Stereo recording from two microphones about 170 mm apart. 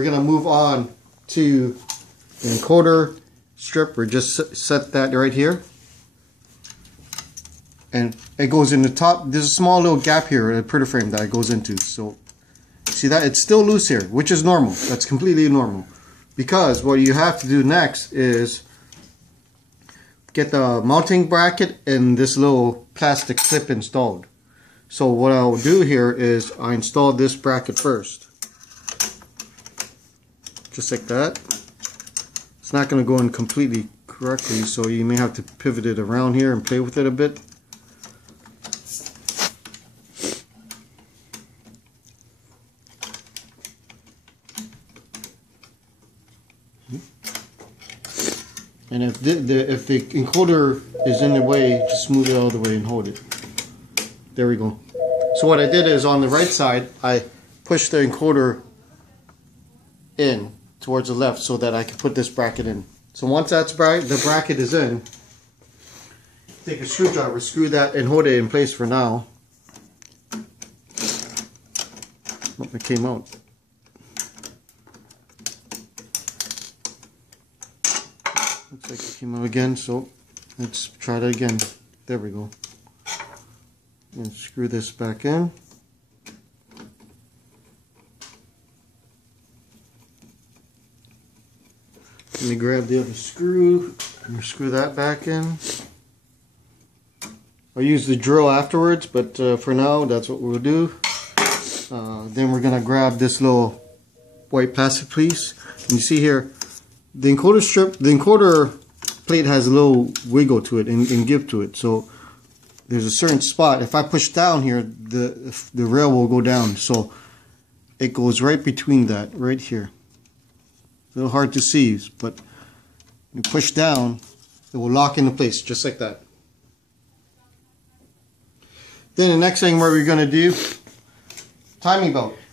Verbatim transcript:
We're going to move on to the encoder strip. We're just set that right here. And it goes in the top. There's a small little gap here, a printer frame that it goes into. So see that? It's still loose here, which is normal. That's completely normal. Because what you have to do next is get the mounting bracket and this little plastic clip installed. So what I'll do here is I install this bracket first. Just like that. It's not going to go in completely correctly, so you may have to pivot it around here and play with it a bit. And if the, the, if the encoder is in the way, just move it all the way and hold it. There we go. So what I did is on the right side, I pushed the encoder in towards the left so that I can put this bracket in. So once that's bra the bracket is in, take a screwdriver, screw that and hold it in place for now. Oh, it came out. Looks like it came out again, so let's try that again. There we go. And screw this back in. Let me grab the other screw and screw that back in. I'll use the drill afterwards, but uh, for now that's what we'll do. Uh, then we're going to grab this little white plastic piece. And you see here, the encoder strip, the encoder plate has a little wiggle to it and, and give to it. So there's a certain spot. If I push down here, the the rail will go down. So it goes right between that, right here. A little hard to see, but you push down, it will lock into place just like that. Then the next thing what we're going to do, timing belt.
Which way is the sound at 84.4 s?
15° right (ahead or behind).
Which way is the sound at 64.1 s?
15° right (ahead or behind).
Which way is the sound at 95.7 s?
Centre (ahead or behind).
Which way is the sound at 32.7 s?
10° left (ahead or behind).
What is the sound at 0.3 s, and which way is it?
Speech, 25° right (ahead or behind).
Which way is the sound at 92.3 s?
5° left (ahead or behind).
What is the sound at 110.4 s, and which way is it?
Speech, 10° left (ahead or behind).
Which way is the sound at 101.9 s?
30° right (ahead or behind).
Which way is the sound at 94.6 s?
15° right (ahead or behind).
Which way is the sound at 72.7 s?
15° right (ahead or behind).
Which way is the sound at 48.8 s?
35° right (ahead or behind).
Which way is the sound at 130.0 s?
5° right (ahead or behind).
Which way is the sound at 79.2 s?
25° right (ahead or behind).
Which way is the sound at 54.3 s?
30° right (ahead or behind).